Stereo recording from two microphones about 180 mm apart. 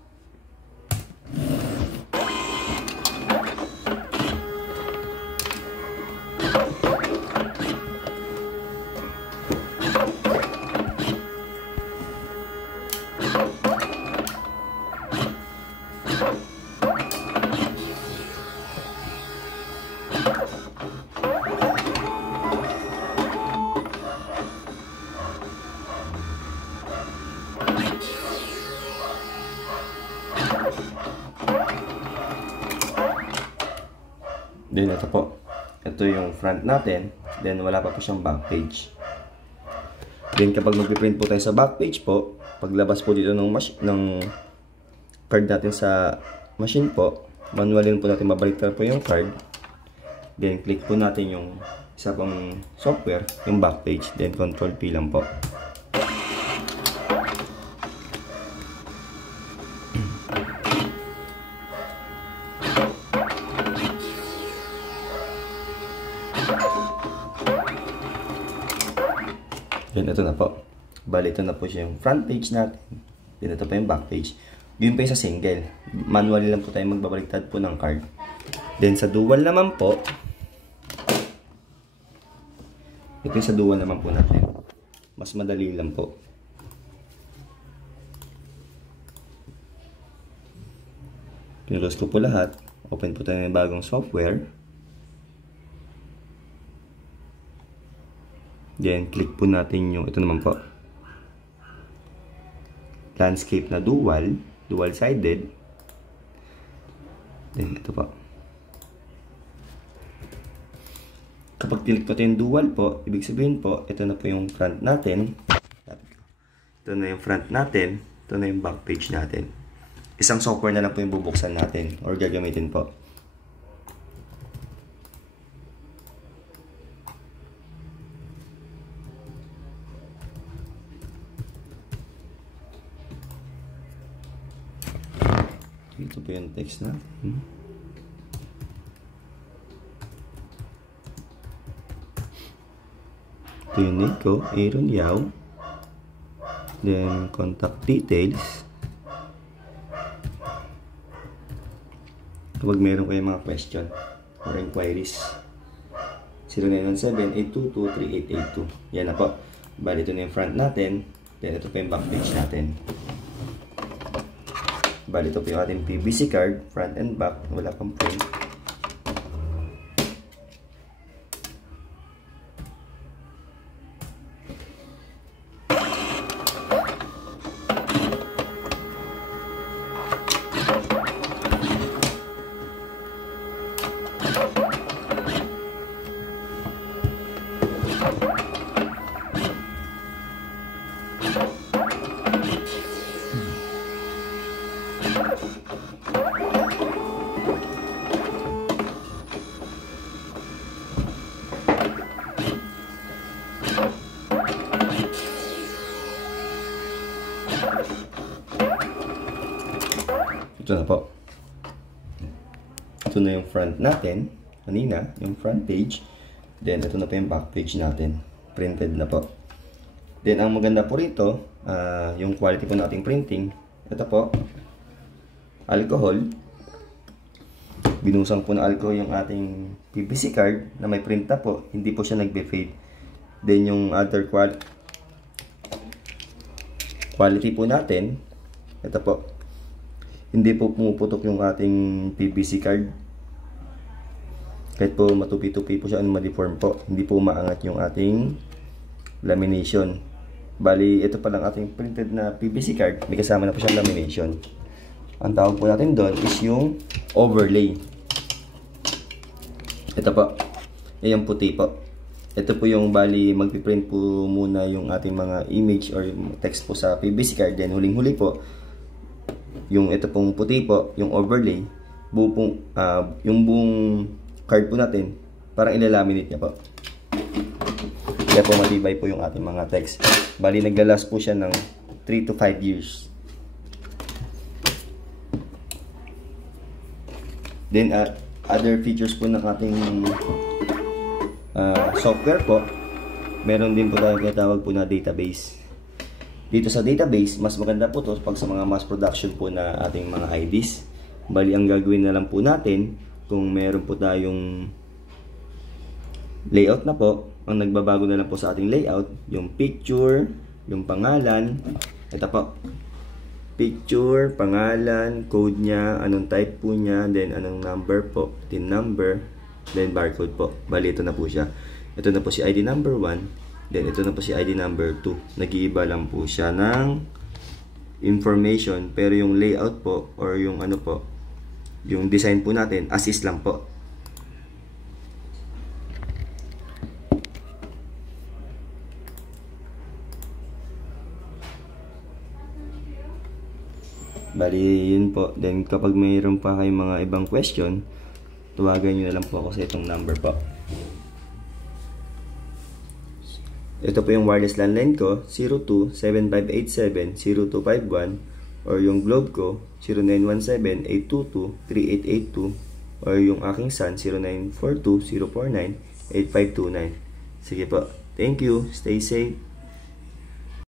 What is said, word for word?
Then ito po, ito yung front natin, then wala pa po siyang back page. Then kapag magpiprint po tayo sa back page po, paglabas po dito ng, ng card natin sa machine po, manualin po natin, mabaliktad po yung card. Then click po natin yung isa pong software, yung back page, then control P lang po. Then ito na po. Bali, ito na po siya yung front page natin. Then ito pa yung back page. Yun pa yung sa single. Manually lang po tayo magbabaliktad po ng card. Then sa dual naman po, ito yung sa dual naman po natin. Mas madali lang po. Pinulose ko po lahat. Open po tayo ng bagong software. Then, click po natin yung, ito naman po, landscape na dual, dual-sided. Then, ito po. Kapag click po ito yung dual po, ibig sabihin po, ito na po yung front natin. Ito na yung front natin. Ito na yung back page natin. Isang software na lang po yung bubuksan natin or gagamitin po. Ito po yung text na. Hmm. Ito yung name ko, Aaron Yao. Then, contact details. Kapag meron kayong mga question or inquiries, zero nine one seven, eight two two, three eight eight two. Yan na po. Bali, ito na yung front natin. Then, ito po yung back page natin. Bali, ito po yung ating P V C card, front and back, wala pang print. Ito na po. Ito na yung front natin. Kanina, yung front page. Then, ito na po yung back page natin. Printed na po. Then, ang maganda po rito, uh, yung quality po nating printing. Ito po, alcohol. Binusang po na alcohol yung ating P V C card na may print na po. Hindi po siya nagbe-fade. Then, yung other qual quality po natin, ito po, hindi po pumuputok yung ating P V C card. Kahit po matupi-tupi po siya, ma-deform po. Hindi po maangat yung ating lamination. Bali, ito pa lang ating printed na P V C card. May kasama na po siyang lamination. Ang tawag po natin doon is yung overlay. Ito po. Yung puti po. Ito po yung bali, magpiprint po muna yung ating mga image or text po sa P V C card. Then, huling-huli po, yung ito pong puti po, yung overlay, buong, uh, yung buong card po natin, parang ilalaminate niya po. Kaya po matibay po yung ating mga text. Bali, naglalas po siya ng three to five years. Then, uh, other features po ng ating uh, software po, meron din po tayong tinatawag po na database. Dito sa database, mas maganda po to pag sa mga mass production po na ating mga I Ds. Bali, ang gagawin na lang po natin, kung meron po tayong layout na po, ang nagbabago na lang po sa ating layout, yung picture, yung pangalan, ito po, picture, pangalan, code niya, anong type po niya, then anong number po, T I N number, then barcode po. Bali, ito na po siya. Ito na po si I D number one, then ito na po si I D number two. Nag-iiba lang po siya ng information, pero yung layout po, or yung ano po, yung design po natin, as is lang po. Bali, yun po. Then, kapag mayroon pa kayong mga ibang question, tuwagan nyo na lang po ako sa itong number po. Ito po yung wireless landline ko, zero two seven five eight seven zero two five one, or yung globe ko, zero nine one seven eight two two three eight eight two, or yung aking son, zero nine four two zero four nine eight five two nine. Sige po. Thank you. Stay safe.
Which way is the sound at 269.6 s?
20° right (ahead or behind).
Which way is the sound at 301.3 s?
30° right (ahead or behind).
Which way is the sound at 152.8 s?
45° right (ahead or behind).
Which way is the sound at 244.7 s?
20° right (ahead or behind).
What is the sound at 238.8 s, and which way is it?
Speech, 25° right (ahead or behind).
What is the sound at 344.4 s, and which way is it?
Speech, 35° right (ahead or behind).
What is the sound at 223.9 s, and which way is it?
Speech, 30° right (ahead or behind).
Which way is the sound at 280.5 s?
5° right (ahead or behind).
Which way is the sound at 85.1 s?
35° right (ahead or behind).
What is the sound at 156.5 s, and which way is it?
Speech, 30° right (ahead or behind).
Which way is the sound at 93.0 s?
40° right (ahead or behind).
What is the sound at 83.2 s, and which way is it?
Speech, 45° right (ahead or behind).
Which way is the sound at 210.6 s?
30° right (ahead or behind).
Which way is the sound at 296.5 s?
25° right (ahead or behind).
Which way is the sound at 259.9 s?
25° right (ahead or behind).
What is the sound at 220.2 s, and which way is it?
Speech, 35° right (ahead or behind).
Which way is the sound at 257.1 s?
30° right (ahead or behind).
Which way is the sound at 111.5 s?
40° right (ahead or behind).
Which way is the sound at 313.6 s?
20° right (ahead or behind).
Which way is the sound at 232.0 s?
15° right (ahead or behind).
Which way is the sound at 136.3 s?
40° right (ahead or behind).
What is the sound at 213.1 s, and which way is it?
Speech, 30° right (ahead or behind).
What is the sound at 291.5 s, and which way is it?
Speech, 35° right (ahead or behind).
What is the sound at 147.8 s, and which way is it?
Speech, 50° right (ahead or behind).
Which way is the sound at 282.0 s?
20° right (ahead or behind).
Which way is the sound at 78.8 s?
45° right (ahead or behind).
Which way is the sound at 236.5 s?
25° right (ahead or behind).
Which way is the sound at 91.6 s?
35° right (ahead or behind).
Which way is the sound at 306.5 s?
35° right (ahead or behind).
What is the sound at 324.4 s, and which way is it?
Speech, 25° right (ahead or behind).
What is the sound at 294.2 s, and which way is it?
Speech, 40° right (ahead or behind).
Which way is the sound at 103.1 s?
50° right (ahead or behind).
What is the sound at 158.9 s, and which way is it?
Speech, 35° right (ahead or behind).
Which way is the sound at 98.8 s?
45° right (ahead or behind).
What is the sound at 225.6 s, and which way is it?
Speech, 25° right (ahead or behind).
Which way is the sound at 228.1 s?
35° right (ahead or behind).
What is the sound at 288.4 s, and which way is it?
Speech, 25° right (ahead or behind).